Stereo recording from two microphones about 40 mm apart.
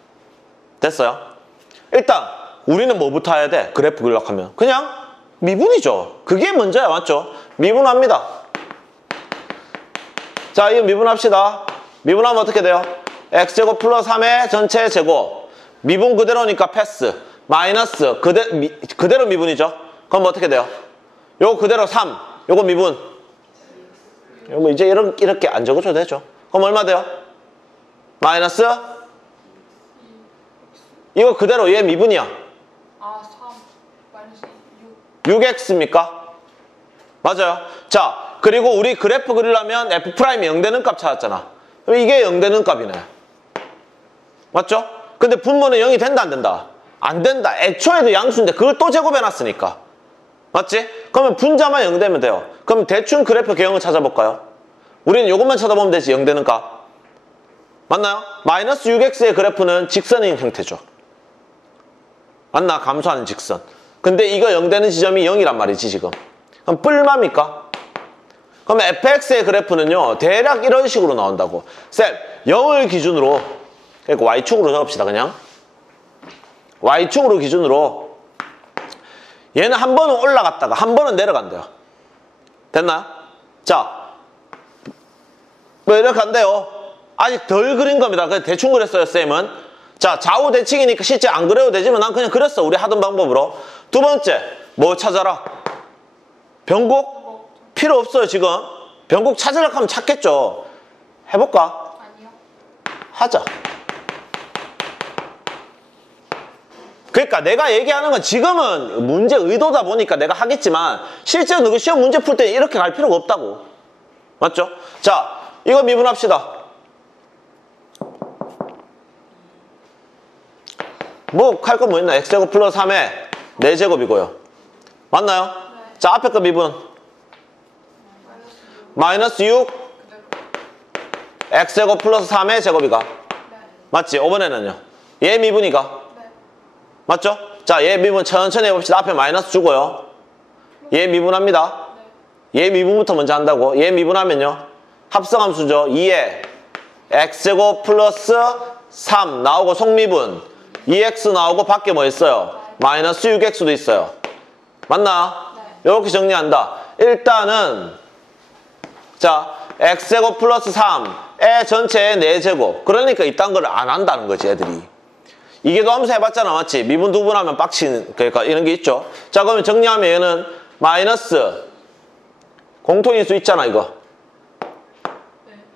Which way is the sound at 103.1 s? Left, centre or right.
Centre.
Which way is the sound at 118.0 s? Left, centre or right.
Left.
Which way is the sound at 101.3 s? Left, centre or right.
Centre.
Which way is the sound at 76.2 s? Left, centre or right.
Centre.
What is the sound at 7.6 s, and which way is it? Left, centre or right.
A man's voice, centre.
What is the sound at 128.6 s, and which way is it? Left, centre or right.
A man's voice, centre.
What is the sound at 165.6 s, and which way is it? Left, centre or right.
A man's voice, centre.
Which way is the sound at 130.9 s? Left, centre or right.
Left.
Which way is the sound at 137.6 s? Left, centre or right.
Centre.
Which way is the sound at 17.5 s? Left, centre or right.
Centre.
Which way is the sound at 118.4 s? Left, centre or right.
Centre.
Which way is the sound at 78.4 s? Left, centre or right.
Centre.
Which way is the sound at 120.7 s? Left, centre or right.
Centre.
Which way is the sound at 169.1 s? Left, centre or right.
Centre.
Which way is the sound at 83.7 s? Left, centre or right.
Centre.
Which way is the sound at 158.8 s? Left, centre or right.
Left.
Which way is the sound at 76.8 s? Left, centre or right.
Centre.